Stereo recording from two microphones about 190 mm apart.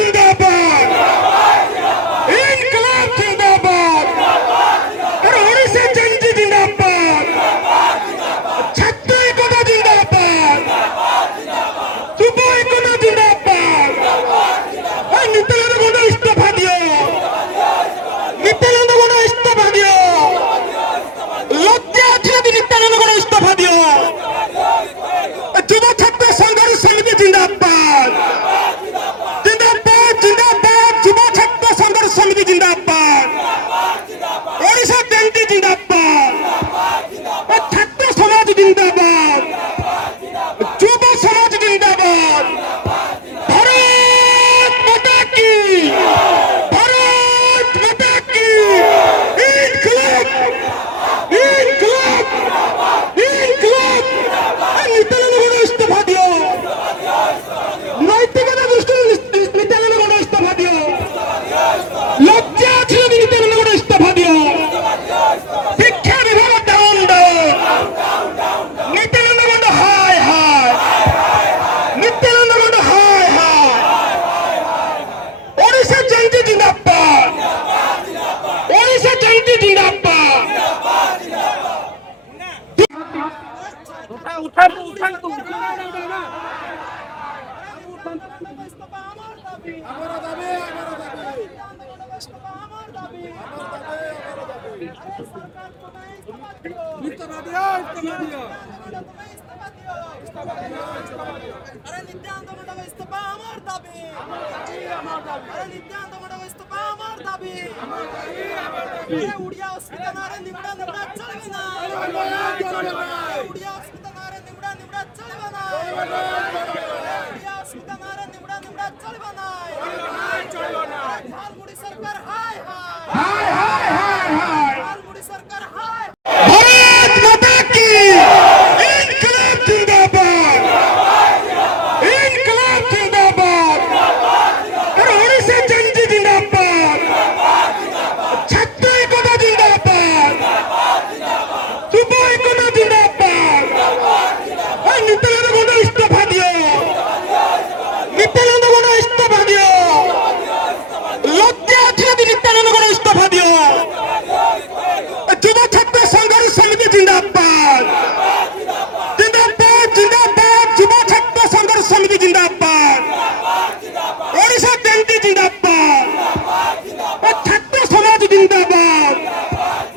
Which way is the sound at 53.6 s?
30° right (ahead or behind).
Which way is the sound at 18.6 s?
35° right (ahead or behind).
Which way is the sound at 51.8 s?
35° right (ahead or behind).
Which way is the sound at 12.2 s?
50° right (ahead or behind).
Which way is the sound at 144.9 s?
55° right (ahead or behind).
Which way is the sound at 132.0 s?
60° right (ahead or behind).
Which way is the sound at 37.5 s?
50° right (ahead or behind).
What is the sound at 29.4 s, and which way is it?
Music, 50° right (ahead or behind).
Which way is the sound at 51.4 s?
40° right (ahead or behind).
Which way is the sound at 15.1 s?
55° right (ahead or behind).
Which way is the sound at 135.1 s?
50° right (ahead or behind).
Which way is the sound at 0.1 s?
80° right.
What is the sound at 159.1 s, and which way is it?
Music, 50° right (ahead or behind).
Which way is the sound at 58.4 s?
45° right (ahead or behind).